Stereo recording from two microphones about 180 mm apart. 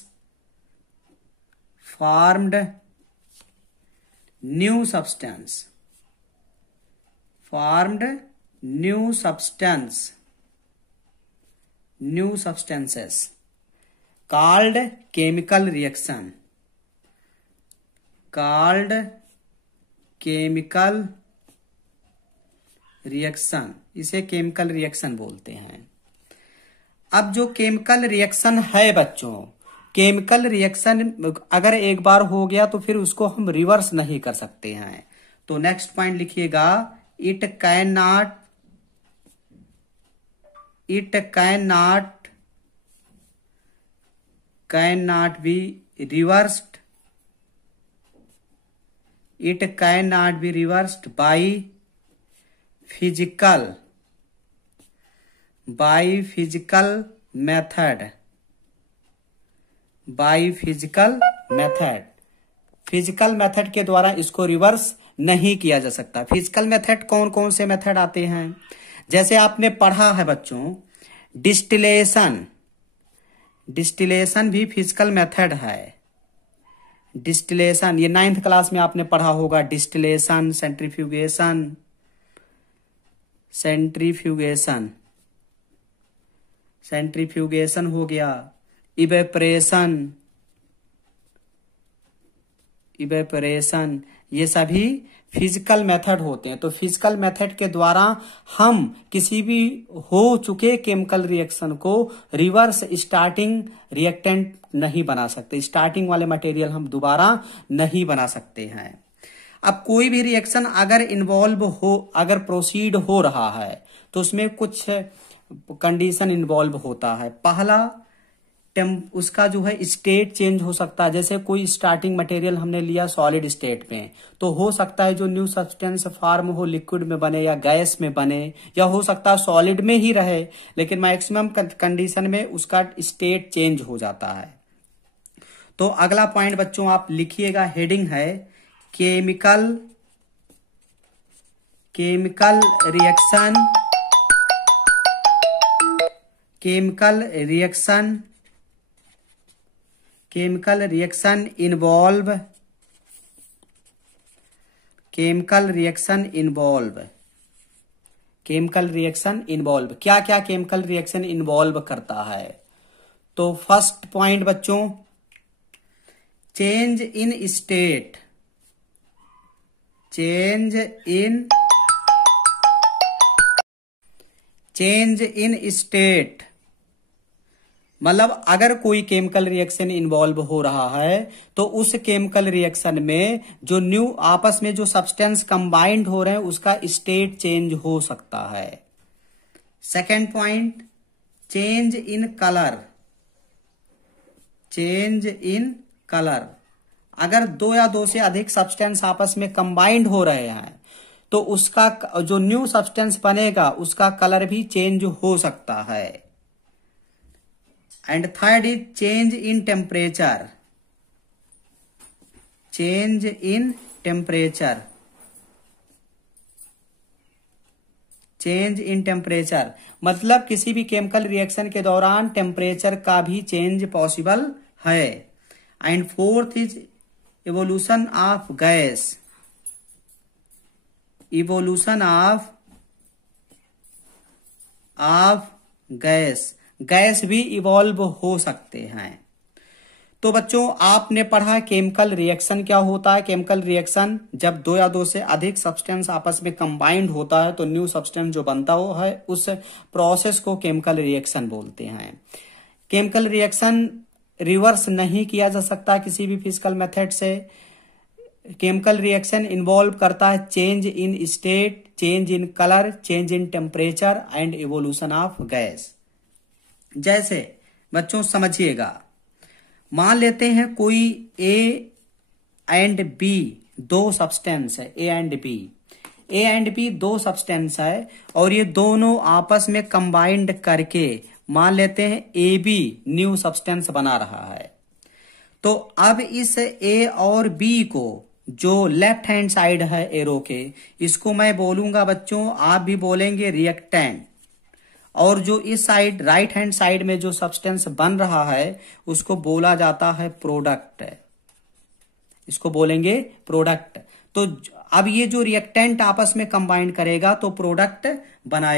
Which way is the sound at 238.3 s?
55° left (ahead or behind).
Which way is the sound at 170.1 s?
60° left (ahead or behind).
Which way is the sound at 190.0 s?
55° left (ahead or behind).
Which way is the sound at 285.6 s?
55° left (ahead or behind).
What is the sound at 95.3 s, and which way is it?
Speech, 45° left (ahead or behind).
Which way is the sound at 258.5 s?
40° left (ahead or behind).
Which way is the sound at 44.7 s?
65° left (ahead or behind).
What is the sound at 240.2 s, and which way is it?
Speech, 50° left (ahead or behind).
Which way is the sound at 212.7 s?
60° left (ahead or behind).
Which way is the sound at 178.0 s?
60° left (ahead or behind).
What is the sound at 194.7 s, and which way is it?
Speech, 60° left (ahead or behind).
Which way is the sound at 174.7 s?
50° left (ahead or behind).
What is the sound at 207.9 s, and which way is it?
Speech, 60° left (ahead or behind).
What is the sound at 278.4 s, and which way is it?
Speech, 55° left (ahead or behind).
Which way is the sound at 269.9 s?
55° left (ahead or behind).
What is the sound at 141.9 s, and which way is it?
Speech, 65° left (ahead or behind).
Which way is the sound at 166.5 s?
60° left (ahead or behind).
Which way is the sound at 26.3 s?
55° left (ahead or behind).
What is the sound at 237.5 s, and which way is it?
Speech, 35° left (ahead or behind).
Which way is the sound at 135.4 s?
60° left (ahead or behind).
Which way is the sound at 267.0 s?
55° left (ahead or behind).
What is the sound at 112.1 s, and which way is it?
Speech, 40° left (ahead or behind).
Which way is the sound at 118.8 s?
60° left (ahead or behind).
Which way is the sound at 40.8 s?
65° left (ahead or behind).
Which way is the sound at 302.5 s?
40° left (ahead or behind).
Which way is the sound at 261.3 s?
35° left (ahead or behind).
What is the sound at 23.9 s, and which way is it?
Speech, 60° left (ahead or behind).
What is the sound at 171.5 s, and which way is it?
Music, 85° right.